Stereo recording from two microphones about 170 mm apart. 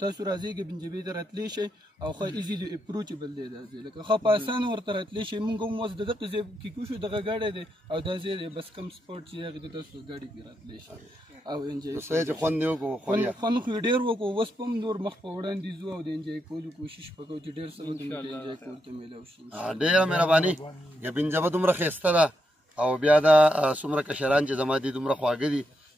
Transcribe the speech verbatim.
تاسو راځي کې پنجابي ته راتلی شئ او ښه ایزیلی اپروچبل دی دا ځای لکه ښه په اسانه ورته راتلی شئ موږ هم اوس د دغه ځای کې کوشو دغه ګاډی دی او دا ځای دی بس کم سپورټ چې هغې ته تاسو ګاډي کې راتلی شئ او انجوی چې خوند یې وکړو خوند خو یې ډېر وکړو اوس په هم نور مخ په وړاندې ځو او د انجوی کولو کوشش به کوو چې ډېر څه به زموږ انجوی کولو ته میلاو شي ډېره مهرباني یا پنجابه دومره ښایسته ده او بیا دا څومره کشران چې زما دي دومره خواږه دي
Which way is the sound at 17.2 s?
35° right (ahead or behind).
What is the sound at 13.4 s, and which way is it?
Speech, 25° right (ahead or behind).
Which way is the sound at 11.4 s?
25° right (ahead or behind).